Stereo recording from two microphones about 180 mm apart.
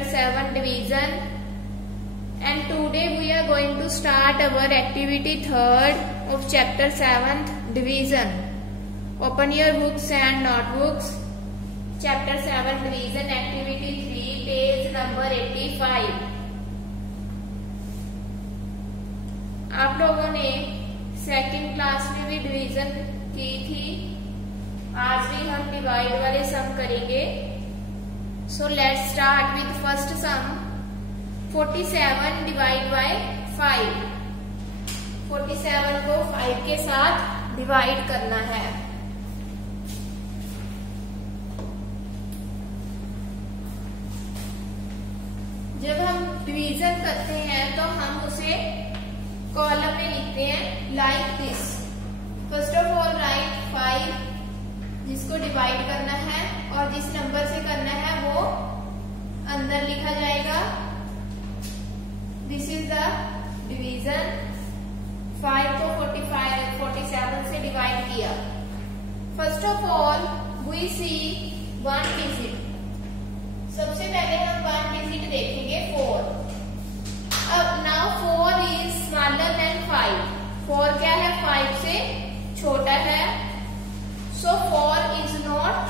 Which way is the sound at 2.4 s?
60° left (ahead or behind).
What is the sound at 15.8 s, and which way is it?
A woman's voice, 65° left (ahead or behind).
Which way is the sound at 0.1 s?
60° left (ahead or behind).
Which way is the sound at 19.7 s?
65° left (ahead or behind).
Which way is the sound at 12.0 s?
65° left (ahead or behind).